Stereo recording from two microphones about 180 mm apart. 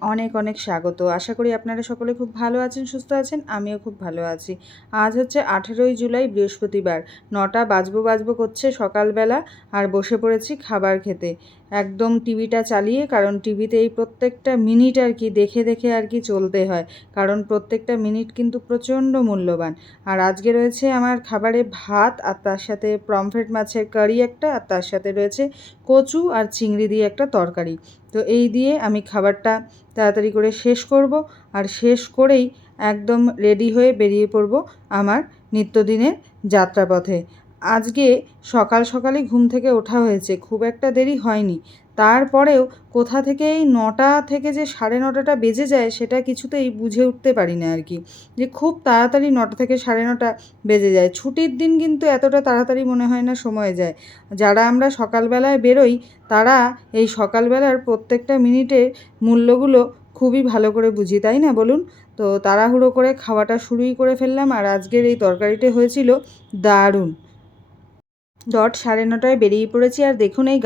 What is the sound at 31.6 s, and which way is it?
Speech, 25° right (ahead or behind).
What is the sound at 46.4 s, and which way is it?
A woman's voice, 10° left (ahead or behind).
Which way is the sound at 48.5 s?
5° left (ahead or behind).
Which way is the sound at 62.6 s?
10° left (ahead or behind).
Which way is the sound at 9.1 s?
30° right (ahead or behind).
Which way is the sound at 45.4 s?
30° right (ahead or behind).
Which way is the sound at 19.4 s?
30° right (ahead or behind).